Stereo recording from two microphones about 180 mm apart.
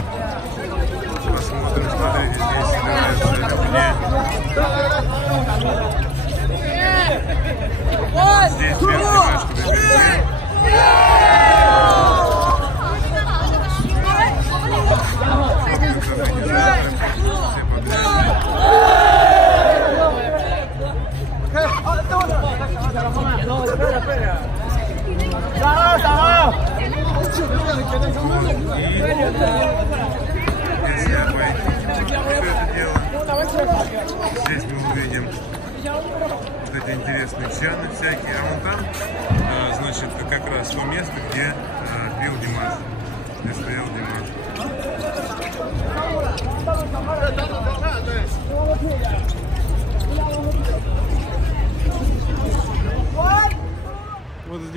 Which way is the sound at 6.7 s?
45° right (ahead or behind).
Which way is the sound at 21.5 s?
5° left (ahead or behind).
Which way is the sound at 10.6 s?
55° left (ahead or behind).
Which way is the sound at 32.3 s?
20° left (ahead or behind).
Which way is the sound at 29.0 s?
60° right (ahead or behind).